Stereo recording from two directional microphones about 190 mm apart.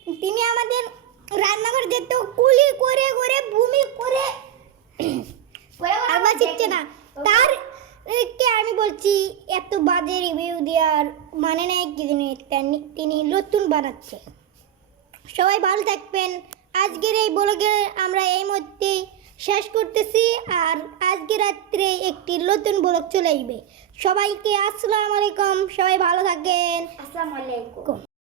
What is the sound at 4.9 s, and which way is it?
Cough, 40° right (ahead or behind).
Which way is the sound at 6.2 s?
30° right (ahead or behind).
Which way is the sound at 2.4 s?
35° right (ahead or behind).